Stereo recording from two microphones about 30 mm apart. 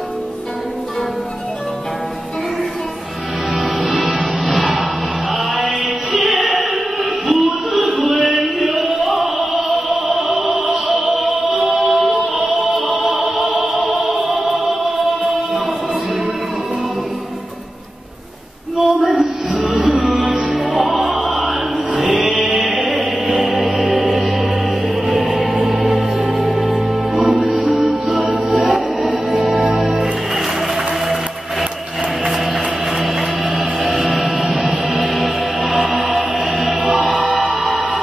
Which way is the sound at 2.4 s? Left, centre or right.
Centre.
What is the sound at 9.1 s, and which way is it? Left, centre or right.
Music, centre.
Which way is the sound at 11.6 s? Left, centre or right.
Right.